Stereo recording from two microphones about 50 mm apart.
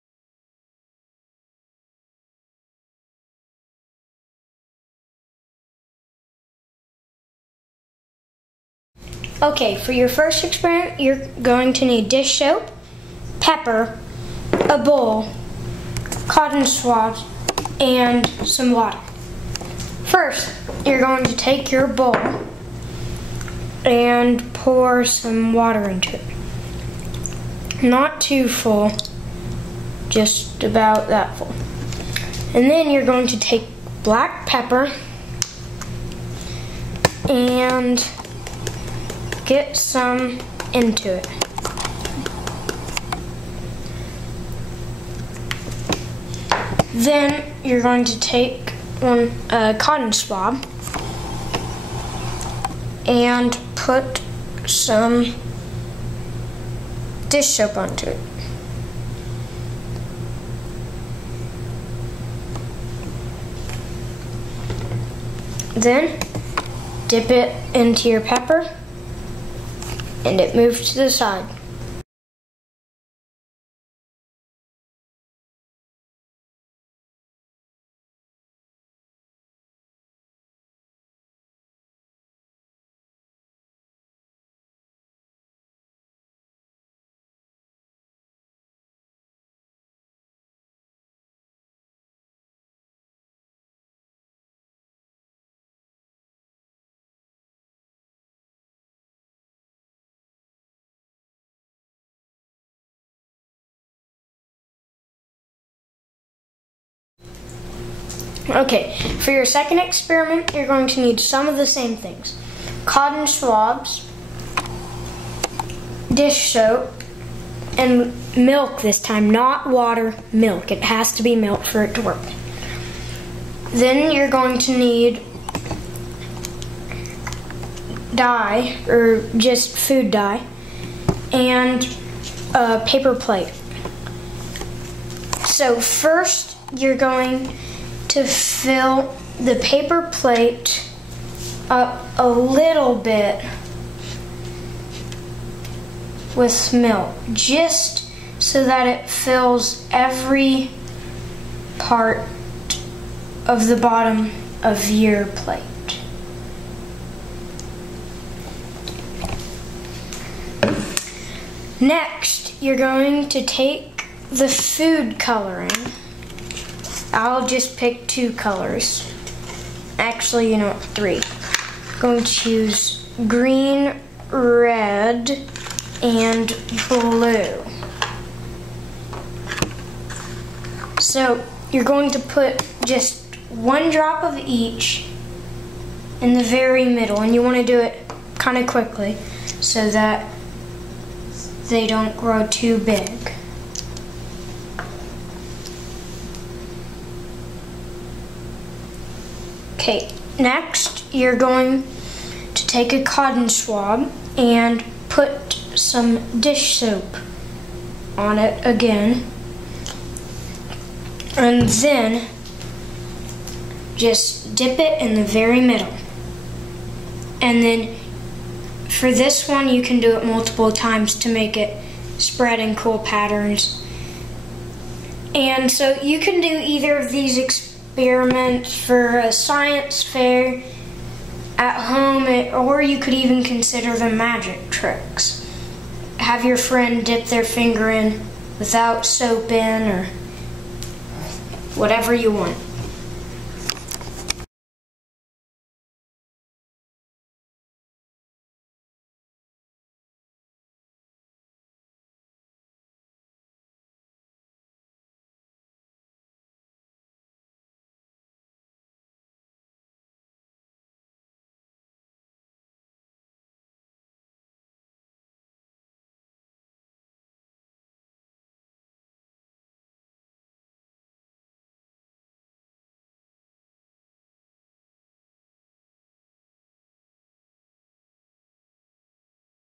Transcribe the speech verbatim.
Okay, for your first experiment, you're going to need dish soap, pepper, a bowl, cotton swabs, and some water. First, you're going to take your bowl and pour some water into it. Not too full, just about that full. And then you're going to take black pepper and get some into it. Then you're going to take one uh, cotton swab and put some dish soap onto it. Then dip it into your pepper and it moves to the side. Okay, for your second experiment, you're going to need some of the same things. Cotton swabs, dish soap, and milk this time, not water, milk. It has to be milk for it to work. Then you're going to need dye, or just food dye, and a paper plate. So first, you're going to fill the paper plate up a little bit with milk, just so that it fills every part of the bottom of your plate. Next, you're going to take the food coloring. I'll just pick two colors. Actually, you know what, three. I'm going to choose green, red, and blue. So you're going to put just one drop of each in the very middle, and you want to do it kind of quickly so that they don't grow too big. Okay, next you're going to take a cotton swab and put some dish soap on it again, and then just dip it in the very middle. And then for this one, you can do it multiple times to make it spread in cool patterns. And so you can do either of these experiments experiments for a science fair at home, or you could even consider them magic tricks. Have your friend dip their finger in without soap in, or whatever you want.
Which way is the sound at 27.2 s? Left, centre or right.
Right.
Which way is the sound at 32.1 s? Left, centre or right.
Right.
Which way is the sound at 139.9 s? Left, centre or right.
Right.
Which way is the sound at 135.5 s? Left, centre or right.
Right.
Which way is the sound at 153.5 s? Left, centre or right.
Centre.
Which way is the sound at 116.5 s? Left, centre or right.
Right.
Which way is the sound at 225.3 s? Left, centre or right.
Right.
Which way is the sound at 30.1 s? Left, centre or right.
Right.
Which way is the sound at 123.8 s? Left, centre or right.
Right.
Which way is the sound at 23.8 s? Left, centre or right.
Right.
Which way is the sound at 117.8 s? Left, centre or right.
Right.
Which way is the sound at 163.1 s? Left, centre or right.
Centre.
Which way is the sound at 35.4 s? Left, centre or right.
Centre.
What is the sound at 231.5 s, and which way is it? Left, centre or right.
A woman's voice, centre.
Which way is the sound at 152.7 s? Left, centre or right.
Centre.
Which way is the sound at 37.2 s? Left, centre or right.
Right.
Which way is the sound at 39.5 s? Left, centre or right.
Right.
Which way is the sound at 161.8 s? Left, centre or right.
Right.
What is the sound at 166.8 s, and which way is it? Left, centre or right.
Speech, centre.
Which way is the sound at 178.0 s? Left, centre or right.
Centre.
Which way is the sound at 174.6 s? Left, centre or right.
Centre.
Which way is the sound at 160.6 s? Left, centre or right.
Centre.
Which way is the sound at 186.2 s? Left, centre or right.
Centre.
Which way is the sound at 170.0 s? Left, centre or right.
Centre.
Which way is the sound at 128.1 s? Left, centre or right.
Right.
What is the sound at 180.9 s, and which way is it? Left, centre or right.
Speech, centre.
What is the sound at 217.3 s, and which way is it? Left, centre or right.
Speech, centre.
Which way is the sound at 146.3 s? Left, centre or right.
Centre.